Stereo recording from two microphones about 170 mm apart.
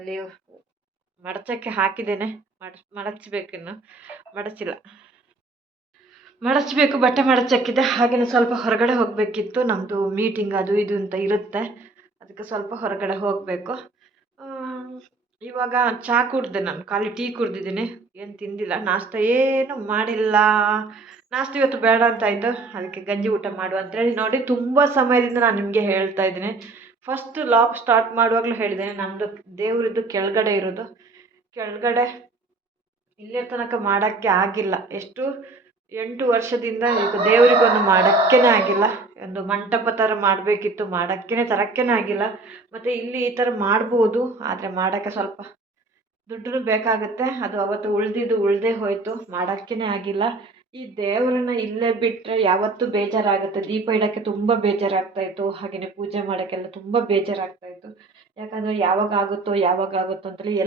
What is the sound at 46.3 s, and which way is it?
Speech, 15° right (ahead or behind).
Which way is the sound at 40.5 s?
15° right (ahead or behind).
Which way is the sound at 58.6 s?
30° right (ahead or behind).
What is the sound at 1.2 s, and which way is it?
A woman's voice, 10° right (ahead or behind).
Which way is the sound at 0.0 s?
5° left (ahead or behind).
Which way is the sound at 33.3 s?
10° right (ahead or behind).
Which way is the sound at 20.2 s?
5° right (ahead or behind).